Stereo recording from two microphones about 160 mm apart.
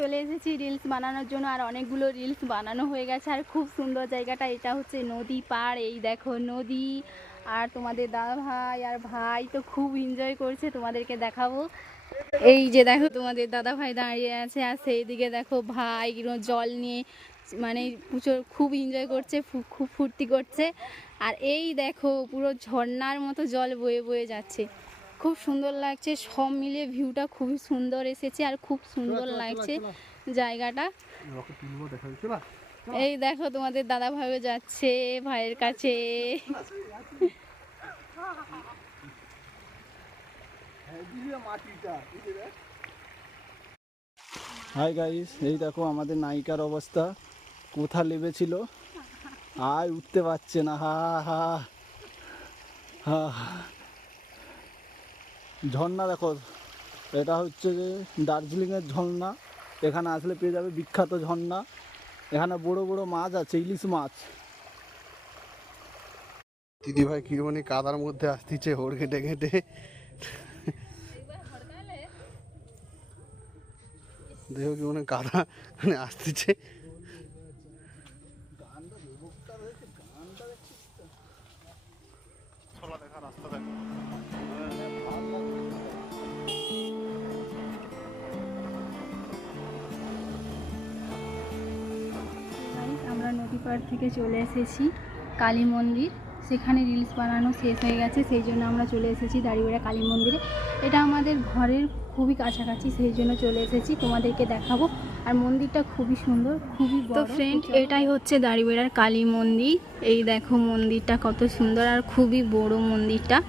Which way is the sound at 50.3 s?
15° left (ahead or behind).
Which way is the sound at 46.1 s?
20° left (ahead or behind).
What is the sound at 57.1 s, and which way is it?
Speech, 30° left (ahead or behind).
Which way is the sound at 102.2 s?
15° left (ahead or behind).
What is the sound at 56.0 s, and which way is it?
Mantra, 25° left (ahead or behind).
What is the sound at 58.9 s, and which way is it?
Speech, centre (ahead or behind).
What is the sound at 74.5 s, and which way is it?
Speech, centre (ahead or behind).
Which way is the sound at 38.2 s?
5° left (ahead or behind).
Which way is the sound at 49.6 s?
20° left (ahead or behind).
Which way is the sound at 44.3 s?
Centre (ahead or behind).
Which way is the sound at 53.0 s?
Centre (ahead or behind).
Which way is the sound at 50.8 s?
20° left (ahead or behind).